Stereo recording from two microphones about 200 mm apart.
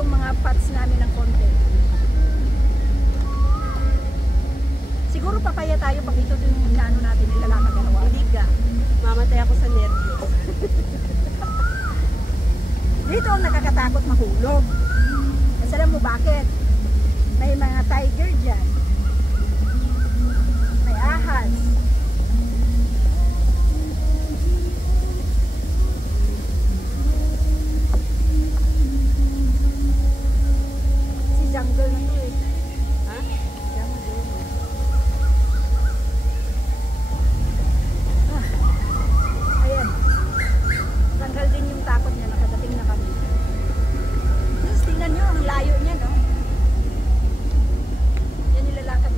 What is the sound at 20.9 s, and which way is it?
Vehicle, 10° left (ahead or behind).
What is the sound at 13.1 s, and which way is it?
Speech, 10° left (ahead or behind).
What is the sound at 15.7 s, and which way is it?
Speech, 15° left (ahead or behind).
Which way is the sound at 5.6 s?
Centre (ahead or behind).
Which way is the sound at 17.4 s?
15° left (ahead or behind).